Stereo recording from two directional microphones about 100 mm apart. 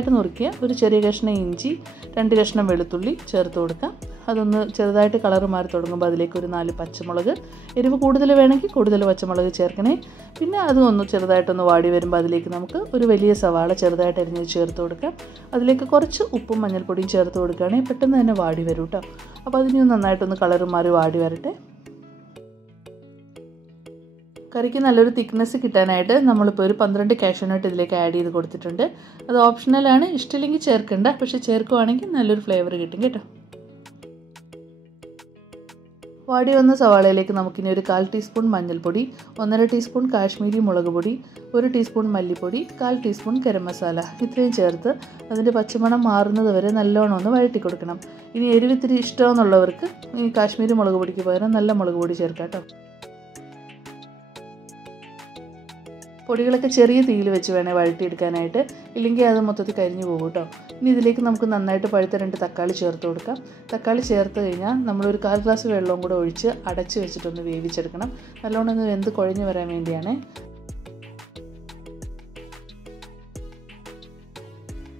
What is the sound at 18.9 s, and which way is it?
Speech, centre (ahead or behind).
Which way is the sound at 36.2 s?
30° right (ahead or behind).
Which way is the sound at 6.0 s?
20° right (ahead or behind).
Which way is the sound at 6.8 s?
5° right (ahead or behind).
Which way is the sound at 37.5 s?
35° right (ahead or behind).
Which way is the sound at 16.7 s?
25° right (ahead or behind).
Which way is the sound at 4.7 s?
20° right (ahead or behind).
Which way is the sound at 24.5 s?
30° right (ahead or behind).